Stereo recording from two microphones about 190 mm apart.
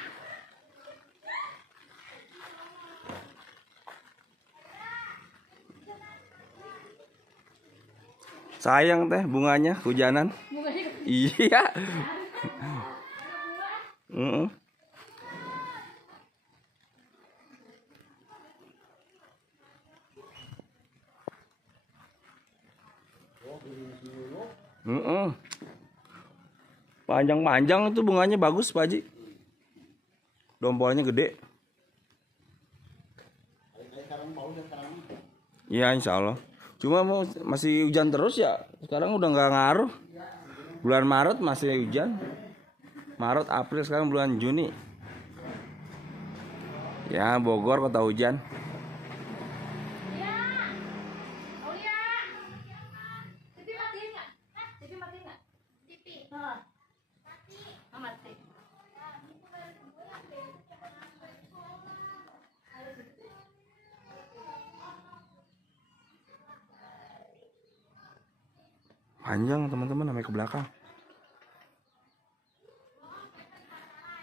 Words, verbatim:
Sayang teh bunganya hujanan. Iya. Mm-mm. Mm-mm. Panjang-panjang itu bunganya bagus Pak Haji. Dombolnya gede. Iya insya Allah. Cuma mau masih hujan terus ya. Sekarang udah nggak ngaruh. Bulan Maret masih hujan. Maret, April, sekarang bulan Juni. Ya Bogor kota hujan. Panjang teman-teman sampai ke belakang.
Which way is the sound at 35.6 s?
10° left (ahead or behind).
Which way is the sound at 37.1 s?
20° left (ahead or behind).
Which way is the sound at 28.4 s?
15° left (ahead or behind).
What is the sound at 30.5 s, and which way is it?
Speech, 15° left (ahead or behind).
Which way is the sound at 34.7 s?
35° left (ahead or behind).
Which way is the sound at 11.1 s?
5° left (ahead or behind).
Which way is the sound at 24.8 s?
15° right (ahead or behind).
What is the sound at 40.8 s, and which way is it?
Speech, 15° right (ahead or behind).